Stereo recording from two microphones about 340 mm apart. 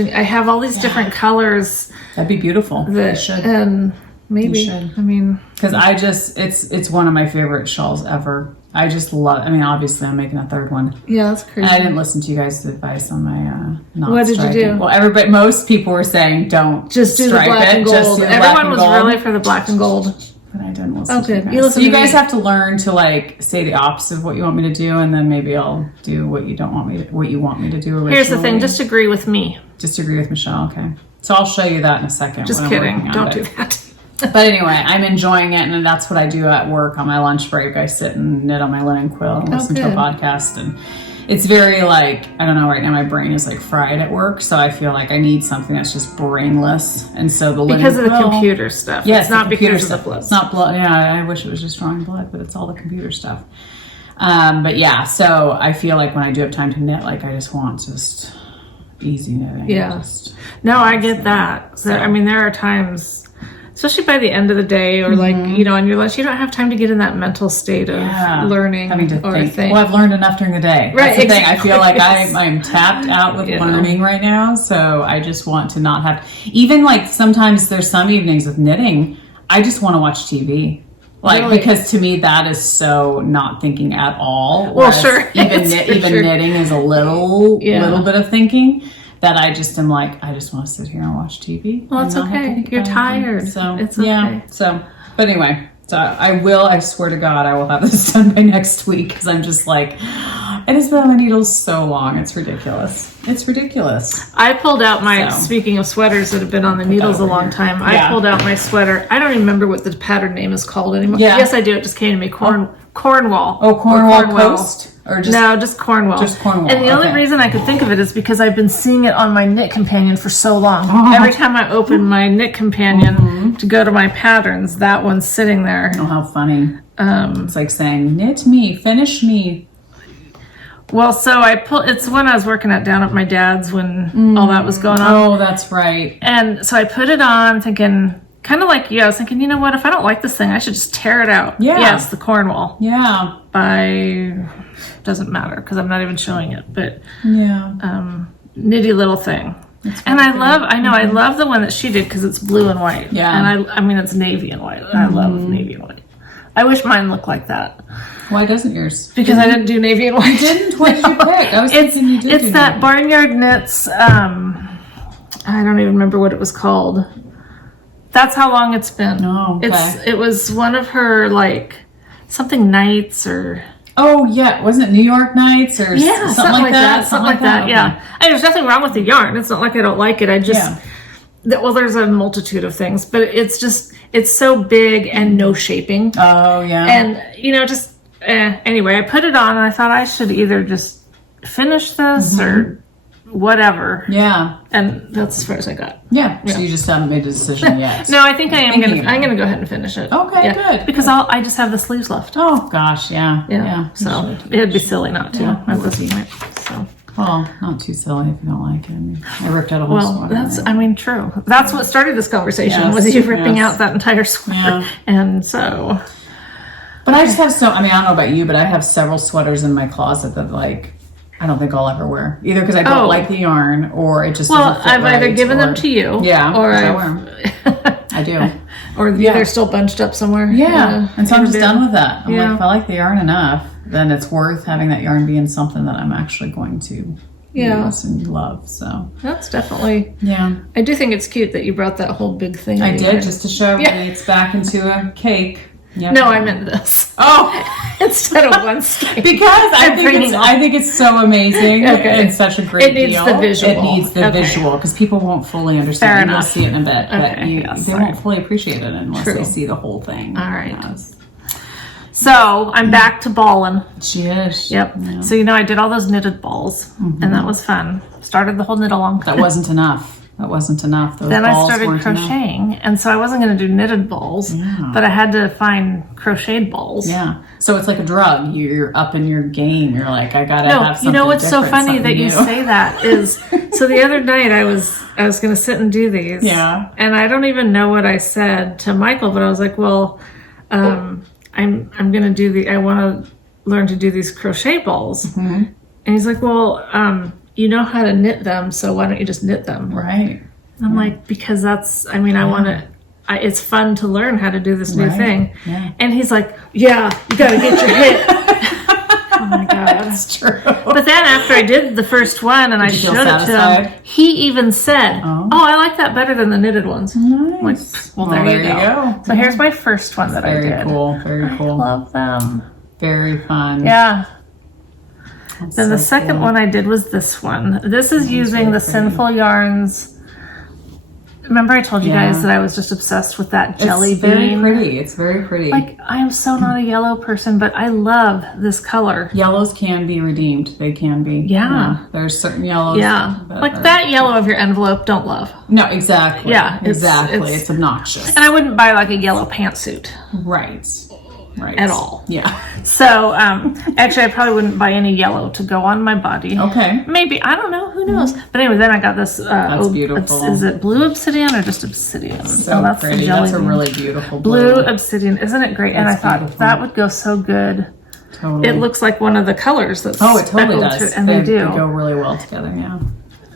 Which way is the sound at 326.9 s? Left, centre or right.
Centre.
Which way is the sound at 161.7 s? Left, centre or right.
Centre.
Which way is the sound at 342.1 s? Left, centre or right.
Centre.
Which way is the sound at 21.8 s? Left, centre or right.
Centre.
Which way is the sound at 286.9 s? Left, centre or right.
Centre.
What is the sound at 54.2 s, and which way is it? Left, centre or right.
Speech, centre.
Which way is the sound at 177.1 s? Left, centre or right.
Centre.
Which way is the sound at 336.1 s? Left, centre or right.
Centre.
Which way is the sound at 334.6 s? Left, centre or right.
Centre.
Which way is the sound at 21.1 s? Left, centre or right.
Centre.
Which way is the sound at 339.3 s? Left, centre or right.
Centre.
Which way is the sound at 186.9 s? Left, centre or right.
Centre.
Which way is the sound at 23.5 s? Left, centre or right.
Centre.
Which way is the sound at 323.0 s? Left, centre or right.
Centre.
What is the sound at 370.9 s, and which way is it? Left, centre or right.
A woman's voice, centre.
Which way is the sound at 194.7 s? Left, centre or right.
Centre.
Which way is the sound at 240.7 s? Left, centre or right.
Centre.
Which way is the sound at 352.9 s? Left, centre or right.
Centre.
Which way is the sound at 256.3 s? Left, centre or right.
Centre.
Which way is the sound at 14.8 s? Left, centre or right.
Centre.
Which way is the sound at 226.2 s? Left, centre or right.
Centre.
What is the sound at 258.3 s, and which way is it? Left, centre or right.
Speech, centre.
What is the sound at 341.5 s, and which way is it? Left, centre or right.
A woman's voice, centre.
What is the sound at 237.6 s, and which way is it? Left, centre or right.
A woman's voice, centre.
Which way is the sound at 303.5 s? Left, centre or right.
Centre.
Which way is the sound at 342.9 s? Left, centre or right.
Centre.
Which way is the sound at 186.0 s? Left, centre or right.
Centre.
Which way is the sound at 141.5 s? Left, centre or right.
Centre.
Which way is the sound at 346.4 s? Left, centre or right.
Centre.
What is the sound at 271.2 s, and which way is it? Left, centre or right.
A woman's voice, centre.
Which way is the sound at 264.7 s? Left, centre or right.
Centre.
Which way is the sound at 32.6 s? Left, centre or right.
Centre.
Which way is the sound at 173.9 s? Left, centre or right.
Centre.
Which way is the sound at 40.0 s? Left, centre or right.
Centre.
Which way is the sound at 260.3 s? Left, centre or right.
Centre.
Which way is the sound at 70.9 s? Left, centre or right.
Centre.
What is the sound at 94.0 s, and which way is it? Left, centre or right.
Speech, centre.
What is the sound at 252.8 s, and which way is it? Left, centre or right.
A woman's voice, centre.